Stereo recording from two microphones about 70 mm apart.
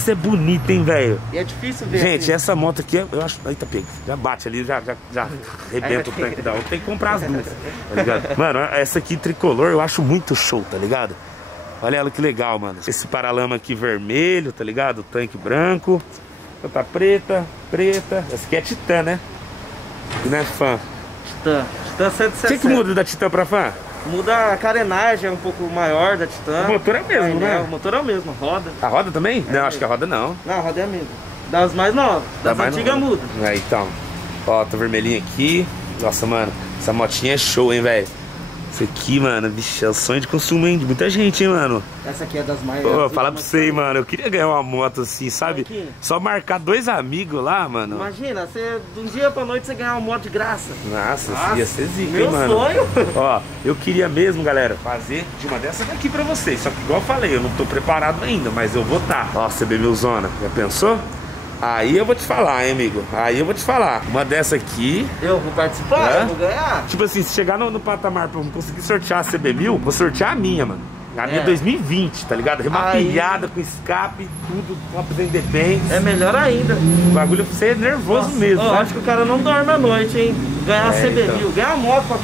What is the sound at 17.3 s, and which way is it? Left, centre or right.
Speech, centre.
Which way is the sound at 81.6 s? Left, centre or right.
Centre.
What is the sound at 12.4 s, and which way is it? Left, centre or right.
Speech, right.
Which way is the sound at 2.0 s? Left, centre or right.
Left.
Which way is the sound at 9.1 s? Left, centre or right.
Centre.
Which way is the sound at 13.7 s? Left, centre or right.
Left.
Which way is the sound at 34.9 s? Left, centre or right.
Left.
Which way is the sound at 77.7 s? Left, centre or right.
Centre.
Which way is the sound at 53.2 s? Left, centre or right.
Centre.